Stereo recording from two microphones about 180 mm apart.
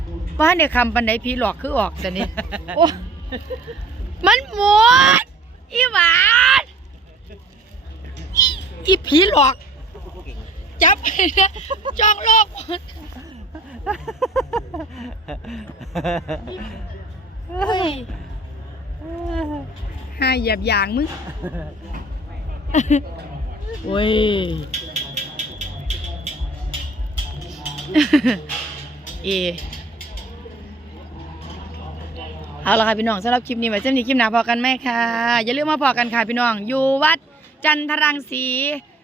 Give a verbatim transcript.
บ้านเนี่ยคำปันไหนผีหลอกคือออกแต่นี่โอ้มันหมดอีหวานอีผีหลอกจับไปนะจ้องโลกเฮ้ยห้าหยับยางมึงโอ้ยเอเอาละค่ะพี่น้องสำหรับคลิปนี้ไว้เส้นนี้คลิปหน้าพอกันไหมค่ะอย่าลืมมาพอกันค่ะพี่น้องอยู่วัดจันทรังสี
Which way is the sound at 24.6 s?
40° right (ahead or behind).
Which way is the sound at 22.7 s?
40° left (ahead or behind).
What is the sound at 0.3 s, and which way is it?
Speech, 15° left (ahead or behind).